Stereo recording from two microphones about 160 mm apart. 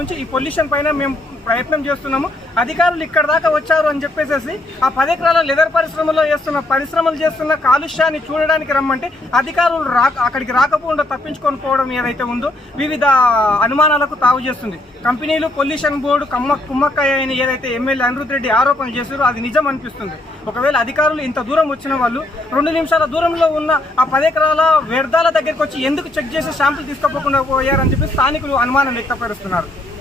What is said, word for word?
ఈ పొల్యూషన్ పైన మేము ప్రయత్నం చేస్తున్నాము. అధికారులు ఇక్కడ దాకా వచ్చారు అని చెప్పేసి ఆ పది ఎకరాల లెదర్ పరిశ్రమలో చేస్తున్న పరిశ్రమలు చేస్తున్న కాలుష్యాన్ని చూడడానికి రమ్మంటే అధికారులు రా అక్కడికి రాకపోవడం తప్పించుకొని పోవడం ఏదైతే ఉందో వివిధ అనుమానాలకు తావు చేస్తుంది. కంపెనీలు పొల్యూషన్ బోర్డు కమ్మ కుమ్మక్కయ్యని ఏదైతే ఎమ్మెల్యే అనిరుద్ రెడ్డి ఆరోపణలు చేశారో అది నిజం అనిపిస్తుంది. ఒకవేళ అధికారులు ఇంత దూరం వచ్చిన వాళ్ళు రెండు నిమిషాల దూరంలో ఉన్న ఆ పది ఎకరాల వ్యర్థాల దగ్గరికి వచ్చి ఎందుకు చెక్ చేసి శాంపుల్ తీసుకోకుండా పోయారని చెప్పి స్థానికులు అనుమానం వ్యక్తపరుస్తున్నారు.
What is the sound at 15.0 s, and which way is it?
Speech, centre (ahead or behind).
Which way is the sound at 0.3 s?
10° left (ahead or behind).